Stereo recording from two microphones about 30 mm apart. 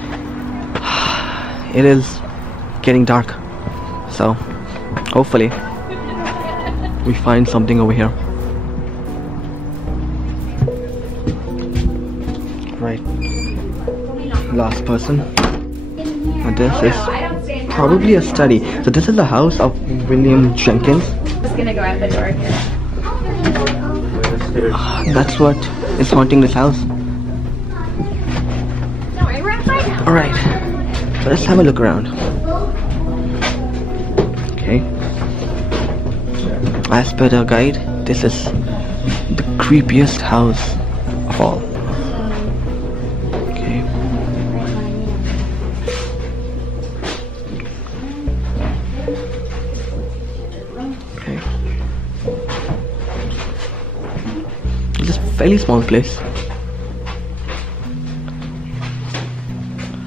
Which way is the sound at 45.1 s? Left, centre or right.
Left.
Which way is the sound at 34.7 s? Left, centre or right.
Left.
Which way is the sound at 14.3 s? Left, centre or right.
Left.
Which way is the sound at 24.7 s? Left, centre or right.
Centre.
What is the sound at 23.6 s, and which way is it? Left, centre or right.
Music, left.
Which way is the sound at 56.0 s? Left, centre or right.
Left.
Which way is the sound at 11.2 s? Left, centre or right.
Left.